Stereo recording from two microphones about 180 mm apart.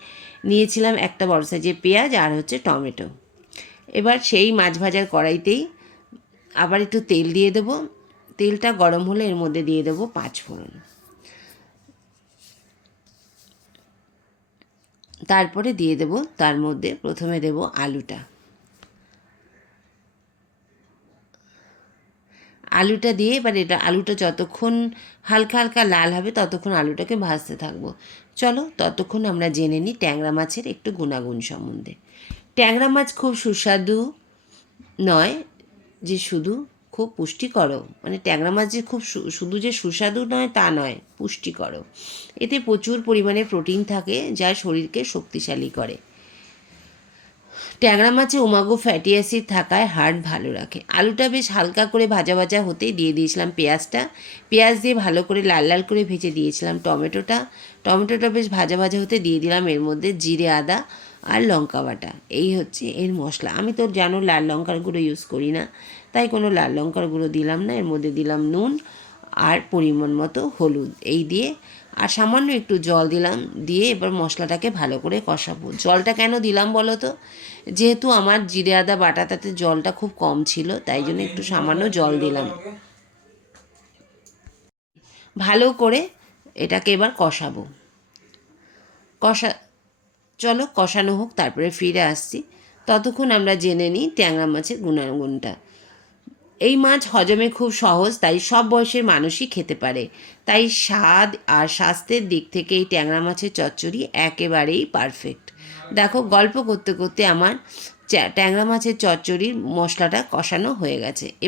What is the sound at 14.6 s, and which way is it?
Speech, 45° left (ahead or behind).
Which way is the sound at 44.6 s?
45° left (ahead or behind).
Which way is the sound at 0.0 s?
40° left (ahead or behind).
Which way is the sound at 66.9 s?
40° left (ahead or behind).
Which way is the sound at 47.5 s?
45° left (ahead or behind).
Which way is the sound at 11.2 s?
45° left (ahead or behind).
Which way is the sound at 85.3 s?
40° left (ahead or behind).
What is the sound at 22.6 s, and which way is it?
A woman's voice, 50° left (ahead or behind).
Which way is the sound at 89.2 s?
45° left (ahead or behind).